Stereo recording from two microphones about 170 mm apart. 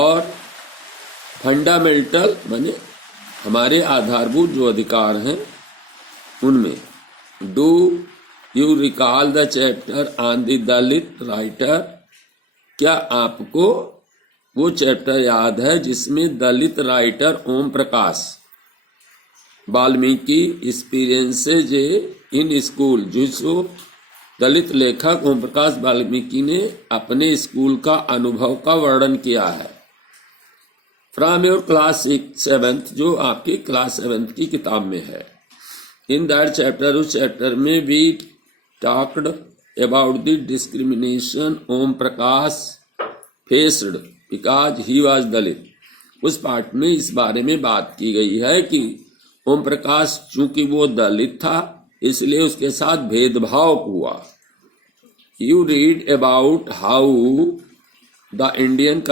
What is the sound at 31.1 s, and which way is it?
A man's voice, 30° right (ahead or behind).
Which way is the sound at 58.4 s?
30° right (ahead or behind).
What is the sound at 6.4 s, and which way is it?
A man's voice, 25° right (ahead or behind).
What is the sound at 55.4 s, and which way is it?
Speech, 30° right (ahead or behind).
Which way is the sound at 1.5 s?
30° right (ahead or behind).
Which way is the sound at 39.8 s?
30° right (ahead or behind).